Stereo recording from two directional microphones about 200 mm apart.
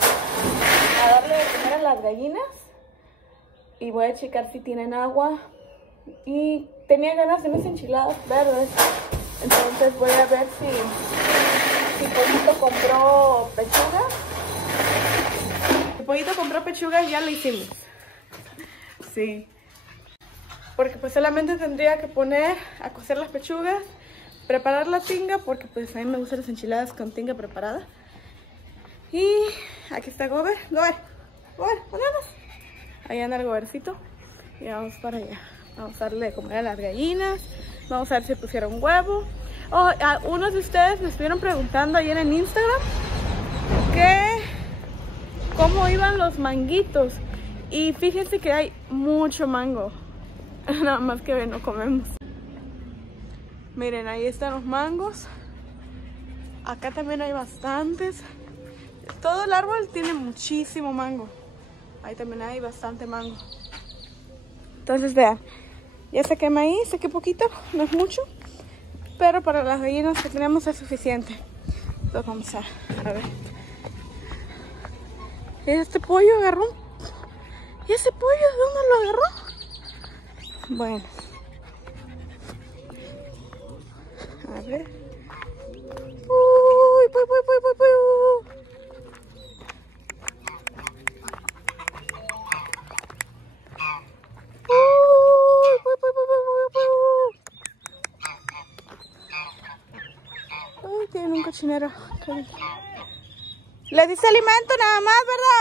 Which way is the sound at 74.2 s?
15° left (ahead or behind).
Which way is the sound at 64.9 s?
10° left (ahead or behind).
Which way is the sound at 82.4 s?
15° left (ahead or behind).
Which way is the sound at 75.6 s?
20° left (ahead or behind).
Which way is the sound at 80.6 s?
15° left (ahead or behind).